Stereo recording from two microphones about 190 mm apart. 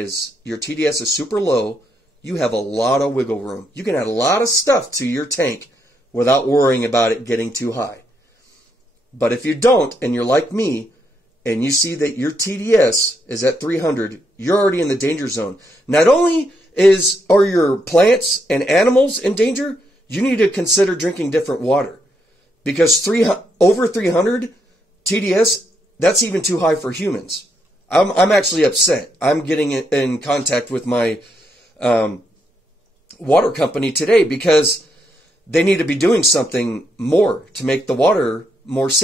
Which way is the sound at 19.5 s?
5° left (ahead or behind).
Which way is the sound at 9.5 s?
15° left (ahead or behind).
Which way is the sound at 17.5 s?
15° left (ahead or behind).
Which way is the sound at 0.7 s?
10° left (ahead or behind).